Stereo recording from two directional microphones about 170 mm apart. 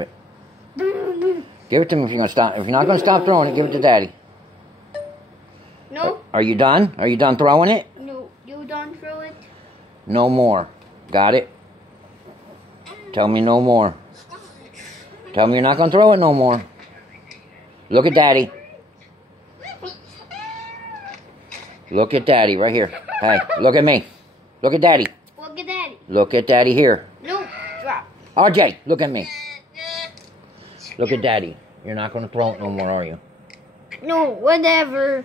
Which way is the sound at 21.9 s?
35° right (ahead or behind).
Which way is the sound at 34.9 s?
5° right (ahead or behind).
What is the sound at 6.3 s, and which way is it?
Speech, 30° right (ahead or behind).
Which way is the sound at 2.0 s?
25° right (ahead or behind).